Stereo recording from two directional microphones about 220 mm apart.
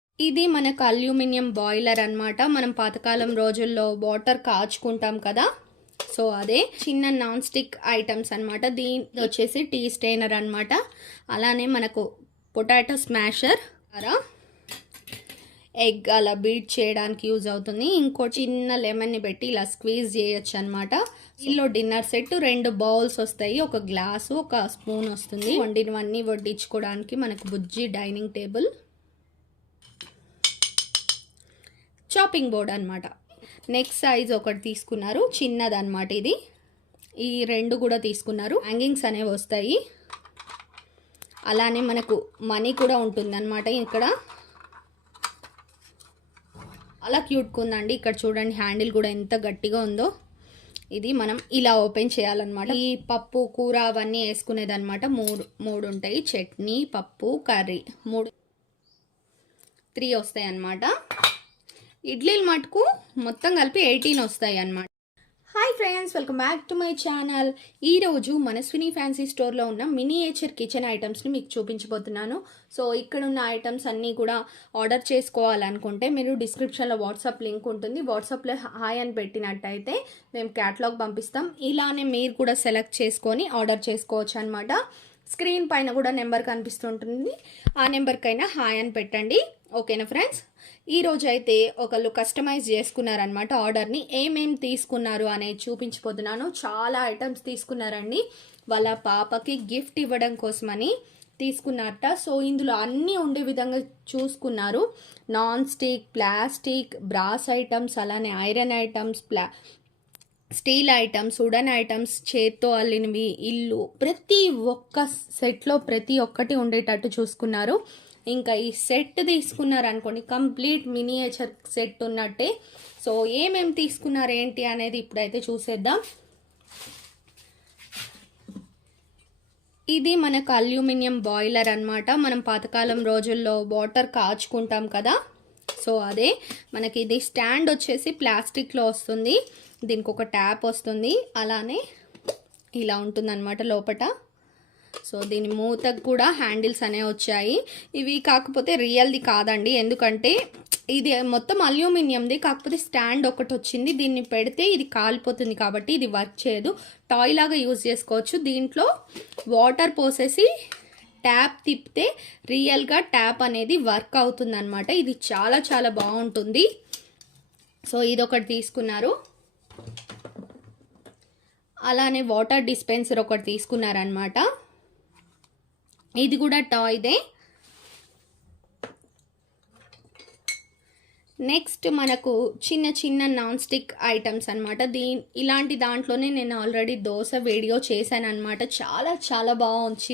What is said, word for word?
ఇది మనకు aluminium boiler అన్నమాట. మనం పాతకాలం రోజుల్లో వాటర్ కాచుకుంటాం కదా, సో అదే చిన్న నాన్ స్టిక్ ఐటమ్స్ అనమాట. దీని వచ్చేసి టీ స్టెయినర్ అనమాట. అలానే మనకు పొటాటో స్మాషర్, ఎగ్ అలా బీట్ చేయడానికి యూజ్ అవుతుంది. ఇంకో చిన్న లెమన్ని పెట్టి ఇలా స్క్వీజ్ చేయొచ్చు అనమాట. ఇందులో డిన్నర్ సెట్, రెండు బౌల్స్ వస్తాయి, ఒక గ్లాసు, ఒక స్పూన్ వస్తుంది. వండినవన్నీ వడ్డించుకోవడానికి మనకు బుజ్జి డైనింగ్ టేబుల్, చాపింగ్ బోర్డ్ అనమాట. నెక్స్ట్ సైజ్ ఒకటి తీసుకున్నారు, చిన్నదన్నమాట ఇది. ఈ రెండు కూడా తీసుకున్నారు. హ్యాంగింగ్స్ అనేవి వస్తాయి. అలానే మనకు మనీ కూడా ఉంటుంది అనమాట. ఇక్కడ అలా క్యూట్గా ఉందండి. ఇక్కడ చూడండి హ్యాండిల్ కూడా ఎంత గట్టిగా ఉందో. ఇది మనం ఇలా ఓపెన్ చేయాలన్నమాట. ఈ పప్పు కూర అవన్నీ వేసుకునేది అనమాట. మూడు మూడు ఉంటాయి, చట్నీ, పప్పు, కర్రీ, మూడు త్రీ వస్తాయి అన్నమాట. ఇడ్లీలు మటుకు మొత్తం కలిపి ఎయిటీన్ వస్తాయి అన్నమాట. Hi friends, welcome back to my channel. ఈరోజు మనస్విని ఫ్యాన్సీ స్టోర్లో ఉన్న మినియేచర్ కిచెన్ ఐటమ్స్ని మీకు చూపించబోతున్నాను. సో ఇక్కడ ఉన్న ఐటమ్స్ అన్నీ కూడా ఆర్డర్ చేసుకోవాలనుకుంటే మీరు డిస్క్రిప్షన్లో వాట్సాప్ లింక్ ఉంటుంది. వాట్సాప్లో హాయ్ అని పెట్టినట్టయితే మేము క్యాటలాగ్ పంపిస్తాం. ఇలానే మీరు కూడా సెలెక్ట్ చేసుకొని ఆర్డర్ చేసుకోవచ్చు అనమాట. స్క్రీన్ పైన కూడా నెంబర్ కనిపిస్తుంటుంది, ఆ నెంబర్కైనా హాయ్ అని పెట్టండి. ఓకేనా ఫ్రెండ్స్? ఈరోజు అయితే ఒకళ్ళు కస్టమైజ్ చేసుకున్నారనమాట ఆర్డర్ని. ఏమేమి తీసుకున్నారు అనేది చూపించిపోతున్నాను. చాలా ఐటమ్స్ తీసుకున్నారండి. వాళ్ళ పాపకి గిఫ్ట్ ఇవ్వడం కోసమని తీసుకున్నారట. సో ఇందులో అన్నీ ఉండే విధంగా చూసుకున్నారు. Non stick, plastic, brass items, అలానే ఐరన్ ఐటమ్స్, ప్లా స్టీల్ ఐటమ్స్, వుడెన్ ఐటమ్స్, చేత్తో అల్లినవి, ఇల్లు, ప్రతి ఒక్క సెట్లో ప్రతి ఒక్కటి ఉండేటట్టు చూసుకున్నారు. ఇంకా ఈ సెట్ తీసుకున్నారు అనుకోండి, కంప్లీట్ మినియేచర్ సెట్ ఉన్నట్టే. సో ఏమేమి తీసుకున్నారు ఏంటి అనేది ఇప్పుడైతే చూసేద్దాం. ఇది మనకు అల్యూమినియం బాయిలర్ అన్నమాట. మనం పాతకాలం రోజుల్లో వాటర్ కాచుకుంటాం కదా, సో అదే. మనకి ఇది స్టాండ్ వచ్చేసి ప్లాస్టిక్లో వస్తుంది. దీనికి ఒక ట్యాప్ వస్తుంది, అలానే ఇలా ఉంటుందన్నమాట లోపట. సో దీని మూతకు కూడా హ్యాండిల్స్ అనేవి వచ్చాయి. ఇవి కాకపోతే రియల్ది కాదండి, ఎందుకంటే ఇది మొత్తం అల్యూమినియంది, కాకపోతే స్టాండ్ ఒకటి వచ్చింది. దీన్ని పెడితే ఇది కాలిపోతుంది కాబట్టి ఇది వర్క్ చేయదు. టాయ్ లాగా యూజ్ చేసుకోవచ్చు. దీంట్లో వాటర్ పోసేసి ట్యాప్ తిప్పితే రియల్గా ట్యాప్ అనేది వర్క్ అవుతుంది అనమాట. ఇది చాలా చాలా బాగుంటుంది. సో ఇదొకటి తీసుకున్నారు. అలానే వాటర్ డిస్పెన్సర్ ఒకటి తీసుకున్నారనమాట. ఇది కూడా టాయ్దే. నెక్స్ట్ మనకు చిన్న చిన్న నాన్ స్టిక్ ఐటమ్స్ అనమాట. దీని ఇలాంటి దాంట్లోనే నేను ఆల్రెడీ దోశ వీడియో చేశాను అనమాట. చాలా చాలా బాగుంది.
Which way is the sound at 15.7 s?
35° left (ahead or behind).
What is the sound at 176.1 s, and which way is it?
Speech, 35° left (ahead or behind).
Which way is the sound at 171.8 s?
40° left (ahead or behind).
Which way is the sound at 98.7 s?
30° left (ahead or behind).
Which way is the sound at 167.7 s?
30° left (ahead or behind).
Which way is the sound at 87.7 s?
35° left (ahead or behind).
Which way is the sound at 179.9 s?
30° left (ahead or behind).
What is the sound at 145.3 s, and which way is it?
A woman's voice, 35° left (ahead or behind).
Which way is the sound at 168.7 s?
50° left (ahead or behind).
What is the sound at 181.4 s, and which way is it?
Speech, 30° left (ahead or behind).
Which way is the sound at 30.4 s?
10° left (ahead or behind).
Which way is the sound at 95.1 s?
35° left (ahead or behind).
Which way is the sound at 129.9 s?
30° left (ahead or behind).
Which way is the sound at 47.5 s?
35° left (ahead or behind).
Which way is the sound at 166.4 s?
40° left (ahead or behind).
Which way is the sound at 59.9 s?
40° left (ahead or behind).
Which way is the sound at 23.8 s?
35° left (ahead or behind).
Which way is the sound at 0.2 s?
30° left (ahead or behind).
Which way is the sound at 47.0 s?
35° left (ahead or behind).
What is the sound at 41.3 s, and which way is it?
A woman's voice, 35° left (ahead or behind).